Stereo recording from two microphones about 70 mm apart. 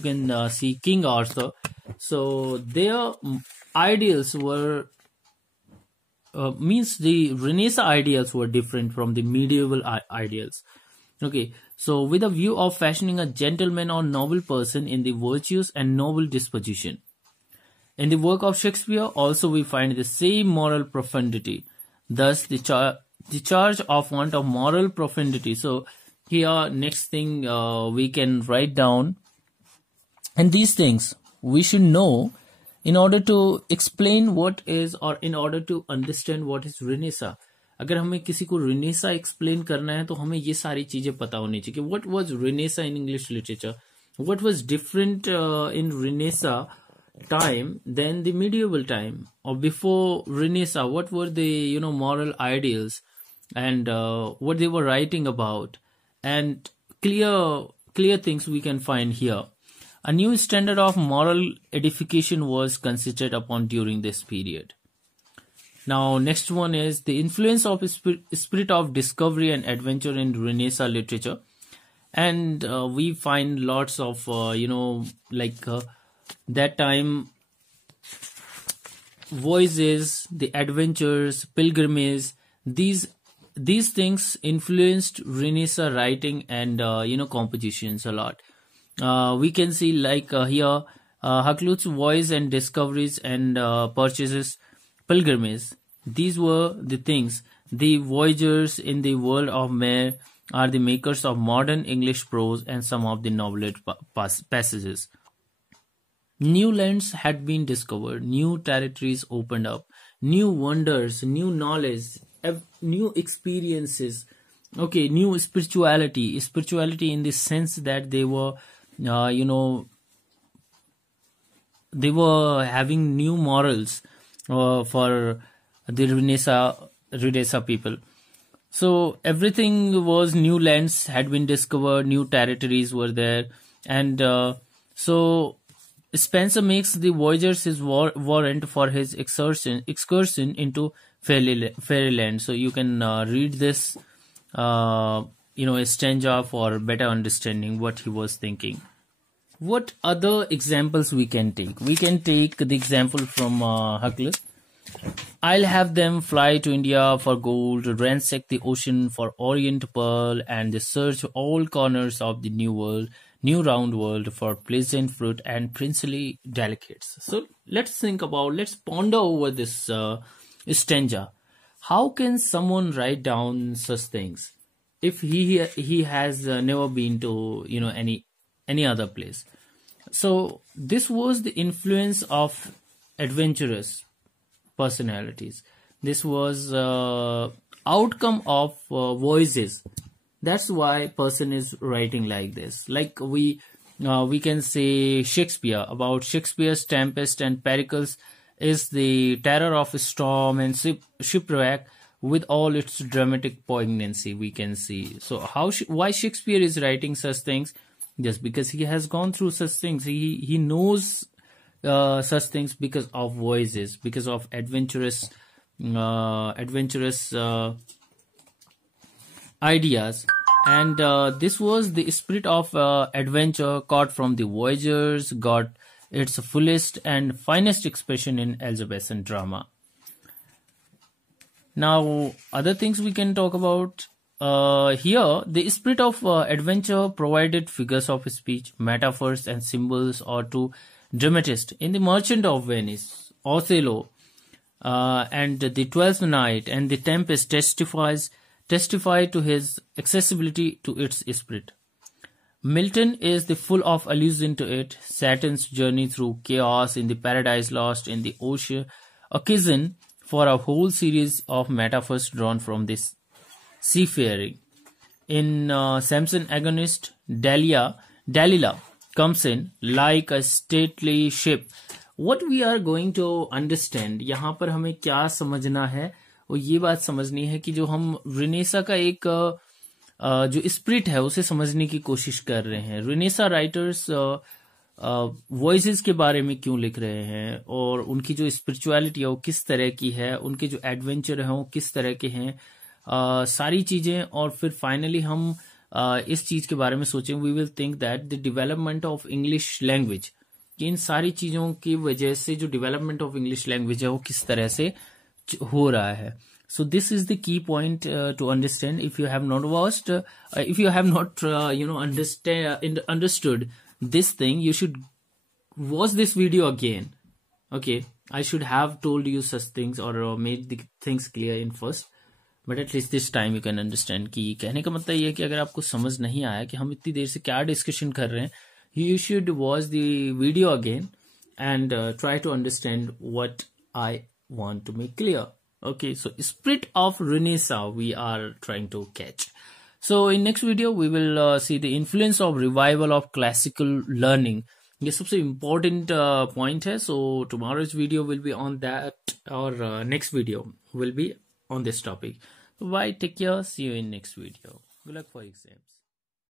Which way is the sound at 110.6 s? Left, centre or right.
Left.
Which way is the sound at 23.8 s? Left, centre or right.
Centre.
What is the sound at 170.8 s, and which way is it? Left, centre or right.
Speech, centre.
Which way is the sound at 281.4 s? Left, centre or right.
Centre.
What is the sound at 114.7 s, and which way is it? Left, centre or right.
Speech, left.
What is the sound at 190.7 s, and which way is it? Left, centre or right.
Speech, left.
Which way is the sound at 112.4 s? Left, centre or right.
Left.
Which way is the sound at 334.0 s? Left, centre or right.
Left.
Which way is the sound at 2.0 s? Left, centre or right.
Left.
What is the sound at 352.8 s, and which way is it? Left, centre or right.
Speech, left.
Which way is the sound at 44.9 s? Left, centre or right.
Left.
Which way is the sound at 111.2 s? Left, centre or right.
Left.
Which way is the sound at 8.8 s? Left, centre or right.
Left.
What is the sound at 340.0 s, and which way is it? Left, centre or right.
Speech, left.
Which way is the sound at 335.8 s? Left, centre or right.
Left.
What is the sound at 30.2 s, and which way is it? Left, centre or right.
Speech, left.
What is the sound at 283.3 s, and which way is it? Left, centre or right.
Speech, centre.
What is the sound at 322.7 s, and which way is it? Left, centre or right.
Speech, left.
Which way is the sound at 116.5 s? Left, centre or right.
Centre.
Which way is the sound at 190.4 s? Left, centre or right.
Left.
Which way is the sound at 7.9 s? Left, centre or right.
Left.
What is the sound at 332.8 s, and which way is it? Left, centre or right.
Speech, left.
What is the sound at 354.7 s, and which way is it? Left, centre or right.
Speech, left.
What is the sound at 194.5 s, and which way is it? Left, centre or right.
Speech, centre.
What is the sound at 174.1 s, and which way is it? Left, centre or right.
Speech, left.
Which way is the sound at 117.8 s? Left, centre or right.
Left.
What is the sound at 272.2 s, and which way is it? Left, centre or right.
Speech, left.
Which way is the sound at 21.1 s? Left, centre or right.
Centre.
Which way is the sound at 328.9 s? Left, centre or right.
Left.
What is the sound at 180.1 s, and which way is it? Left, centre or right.
Speech, left.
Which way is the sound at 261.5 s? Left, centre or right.
Centre.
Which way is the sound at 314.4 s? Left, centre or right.
Centre.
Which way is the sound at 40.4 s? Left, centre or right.
Centre.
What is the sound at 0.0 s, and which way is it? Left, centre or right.
Speech, left.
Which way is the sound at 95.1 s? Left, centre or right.
Centre.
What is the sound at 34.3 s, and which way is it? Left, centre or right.
Speech, left.